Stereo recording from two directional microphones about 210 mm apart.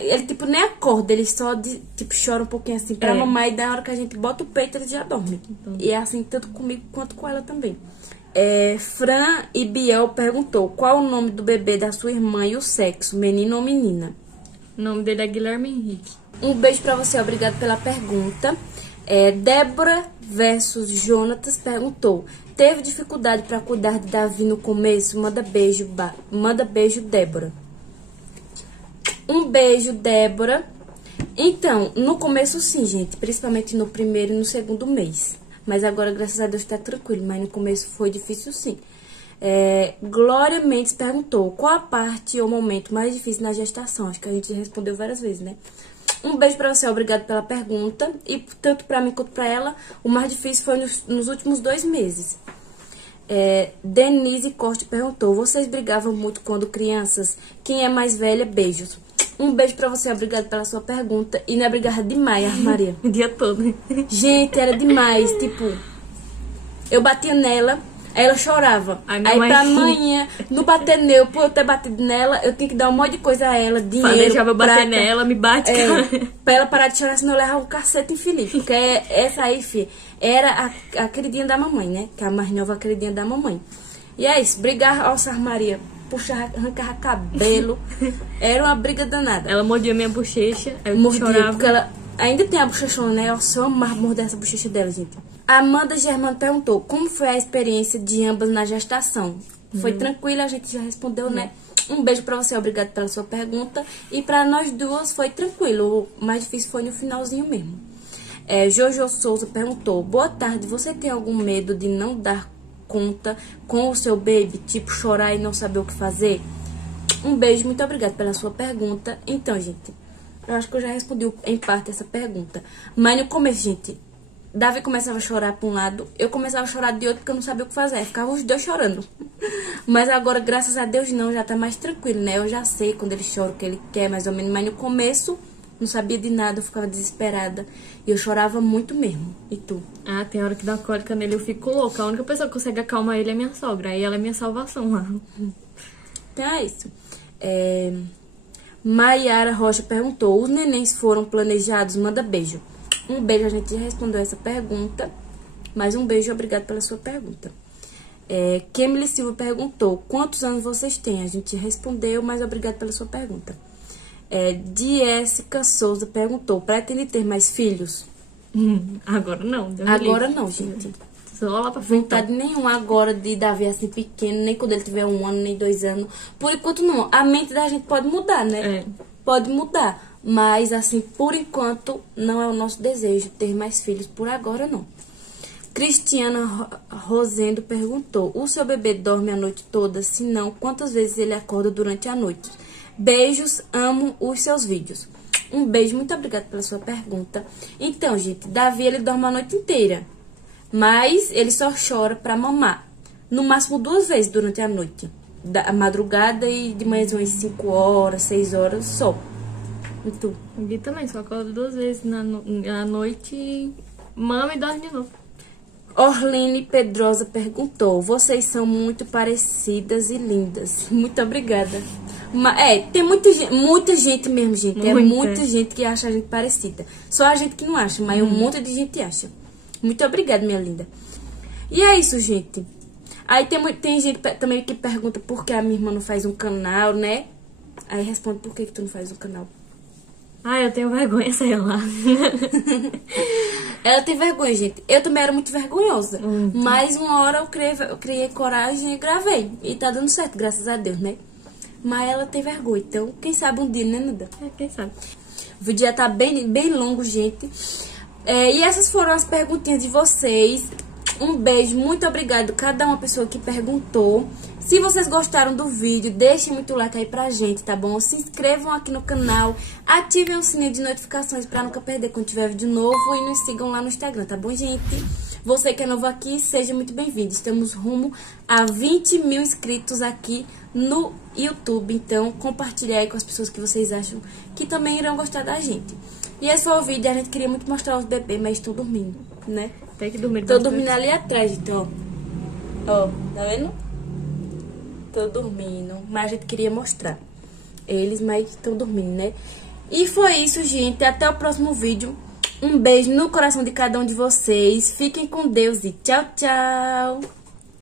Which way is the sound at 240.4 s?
5° right (ahead or behind).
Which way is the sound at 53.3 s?
15° left (ahead or behind).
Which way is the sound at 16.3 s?
20° left (ahead or behind).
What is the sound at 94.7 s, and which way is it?
A woman's voice, 15° left (ahead or behind).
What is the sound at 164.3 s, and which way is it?
Speech, 15° left (ahead or behind).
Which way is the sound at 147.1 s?
15° left (ahead or behind).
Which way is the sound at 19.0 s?
20° left (ahead or behind).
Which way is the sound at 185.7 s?
15° left (ahead or behind).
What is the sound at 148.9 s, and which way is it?
Speech, 15° left (ahead or behind).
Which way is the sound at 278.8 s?
15° left (ahead or behind).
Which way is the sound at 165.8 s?
15° left (ahead or behind).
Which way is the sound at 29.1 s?
15° left (ahead or behind).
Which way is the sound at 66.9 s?
15° left (ahead or behind).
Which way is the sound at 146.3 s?
15° left (ahead or behind).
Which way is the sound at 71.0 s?
15° left (ahead or behind).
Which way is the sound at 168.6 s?
5° right (ahead or behind).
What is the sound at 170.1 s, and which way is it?
A woman's voice, 20° left (ahead or behind).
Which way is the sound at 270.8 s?
15° left (ahead or behind).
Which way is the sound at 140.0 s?
5° right (ahead or behind).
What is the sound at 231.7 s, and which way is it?
A woman's voice, 15° left (ahead or behind).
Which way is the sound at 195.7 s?
15° left (ahead or behind).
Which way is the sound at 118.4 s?
15° left (ahead or behind).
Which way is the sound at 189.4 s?
15° left (ahead or behind).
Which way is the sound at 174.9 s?
25° left (ahead or behind).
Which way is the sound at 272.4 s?
15° left (ahead or behind).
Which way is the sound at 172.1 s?
20° left (ahead or behind).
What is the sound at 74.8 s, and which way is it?
A woman's voice, 5° right (ahead or behind).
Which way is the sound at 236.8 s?
20° left (ahead or behind).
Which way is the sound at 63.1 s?
5° right (ahead or behind).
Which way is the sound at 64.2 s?
15° left (ahead or behind).